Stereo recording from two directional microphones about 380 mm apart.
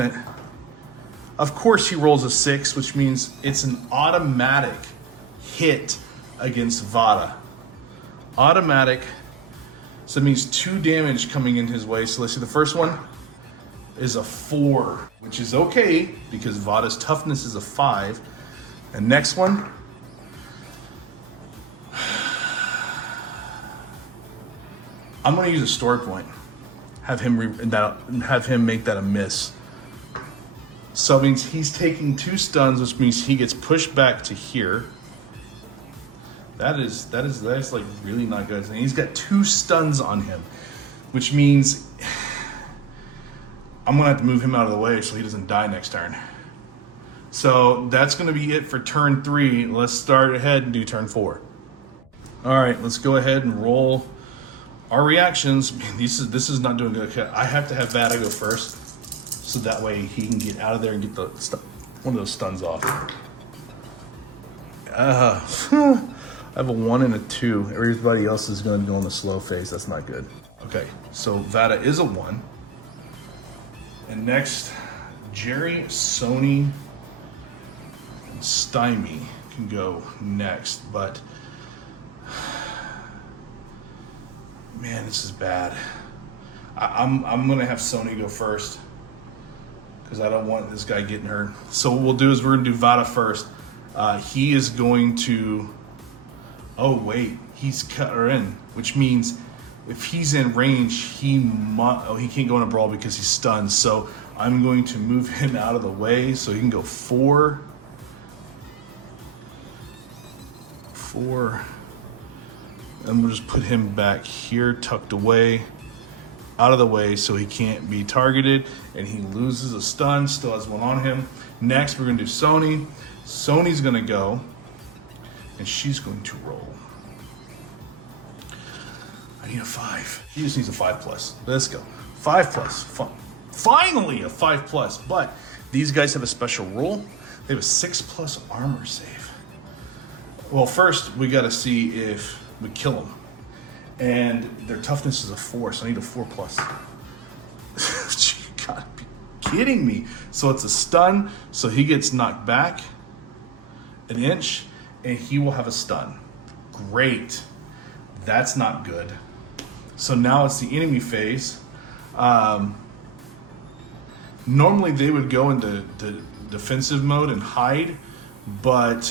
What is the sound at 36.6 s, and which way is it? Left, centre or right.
Speech, centre.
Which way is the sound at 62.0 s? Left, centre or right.
Centre.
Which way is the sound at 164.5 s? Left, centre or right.
Centre.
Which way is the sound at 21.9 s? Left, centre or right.
Centre.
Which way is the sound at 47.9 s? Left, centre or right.
Right.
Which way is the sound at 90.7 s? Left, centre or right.
Right.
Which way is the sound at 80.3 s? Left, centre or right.
Centre.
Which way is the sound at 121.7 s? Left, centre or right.
Centre.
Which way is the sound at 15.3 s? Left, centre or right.
Right.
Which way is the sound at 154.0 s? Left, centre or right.
Centre.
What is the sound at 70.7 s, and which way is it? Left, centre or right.
Speech, right.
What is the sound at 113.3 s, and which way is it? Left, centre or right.
Speech, centre.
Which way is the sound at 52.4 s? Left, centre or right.
Centre.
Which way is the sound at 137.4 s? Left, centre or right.
Centre.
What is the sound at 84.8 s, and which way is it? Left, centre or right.
A man's voice, right.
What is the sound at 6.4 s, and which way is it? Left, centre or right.
Speech, centre.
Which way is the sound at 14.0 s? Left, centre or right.
Centre.